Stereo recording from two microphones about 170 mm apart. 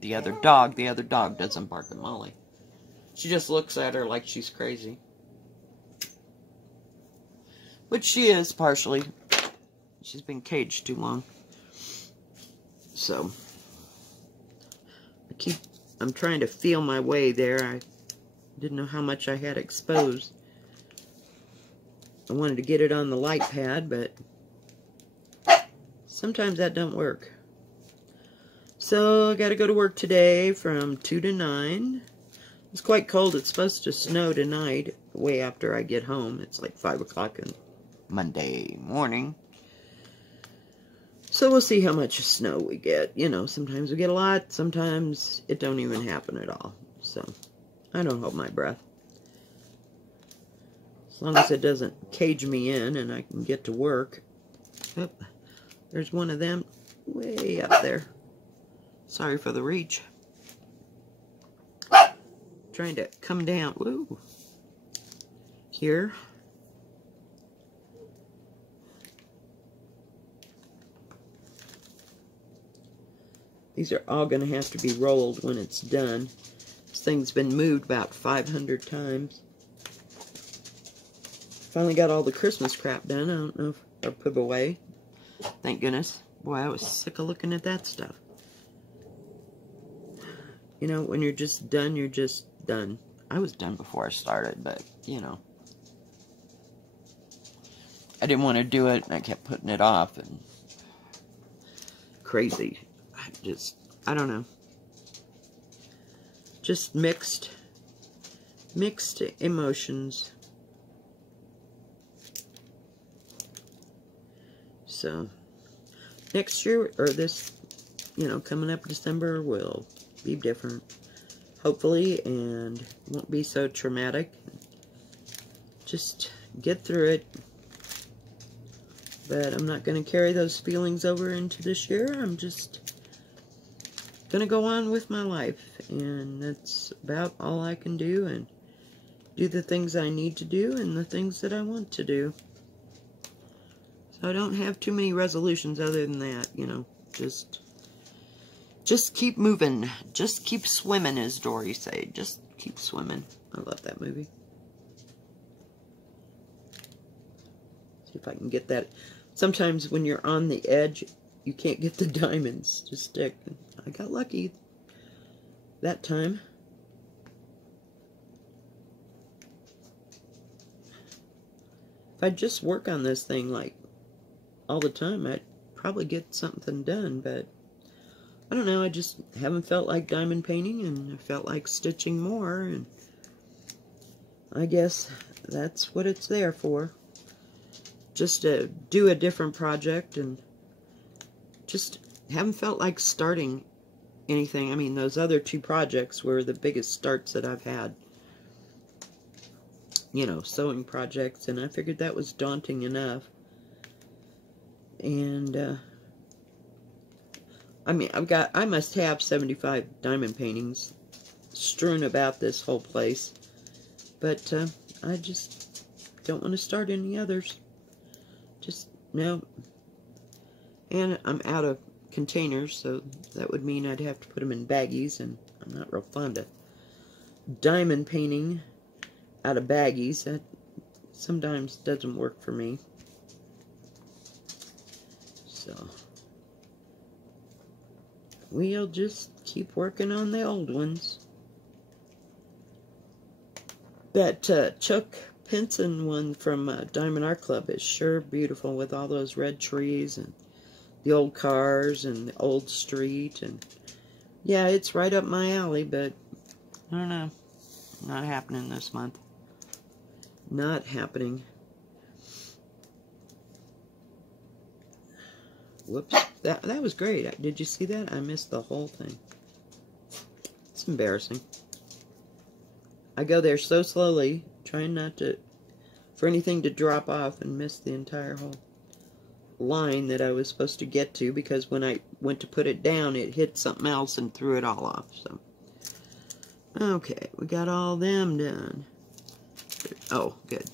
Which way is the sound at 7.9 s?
20° left (ahead or behind).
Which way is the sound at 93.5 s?
30° left (ahead or behind).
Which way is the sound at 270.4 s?
25° left (ahead or behind).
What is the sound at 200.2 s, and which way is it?
Speech, 25° left (ahead or behind).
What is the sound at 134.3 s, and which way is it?
A woman's voice, 10° left (ahead or behind).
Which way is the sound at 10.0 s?
5° left (ahead or behind).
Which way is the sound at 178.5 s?
30° left (ahead or behind).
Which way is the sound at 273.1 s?
25° left (ahead or behind).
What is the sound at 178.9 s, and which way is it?
Speech, 30° left (ahead or behind).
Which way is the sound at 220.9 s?
25° left (ahead or behind).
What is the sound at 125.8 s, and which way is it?
Speech, 5° left (ahead or behind).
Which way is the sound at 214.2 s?
30° left (ahead or behind).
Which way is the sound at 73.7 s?
20° left (ahead or behind).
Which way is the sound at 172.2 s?
25° left (ahead or behind).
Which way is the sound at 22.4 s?
15° left (ahead or behind).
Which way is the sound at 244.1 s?
25° left (ahead or behind).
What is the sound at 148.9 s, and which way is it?
A woman's voice, 15° left (ahead or behind).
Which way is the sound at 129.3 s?
15° left (ahead or behind).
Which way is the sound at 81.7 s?
15° left (ahead or behind).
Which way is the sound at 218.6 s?
25° left (ahead or behind).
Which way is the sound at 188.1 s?
20° left (ahead or behind).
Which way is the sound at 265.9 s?
25° left (ahead or behind).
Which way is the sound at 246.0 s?
25° left (ahead or behind).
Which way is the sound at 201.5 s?
25° left (ahead or behind).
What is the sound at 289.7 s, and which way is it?
Speech, centre (ahead or behind).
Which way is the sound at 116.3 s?
15° left (ahead or behind).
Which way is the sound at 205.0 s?
25° left (ahead or behind).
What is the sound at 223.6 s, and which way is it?
Speech, 25° left (ahead or behind).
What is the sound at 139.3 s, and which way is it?
Speech, 15° left (ahead or behind).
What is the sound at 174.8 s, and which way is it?
Speech, 30° left (ahead or behind).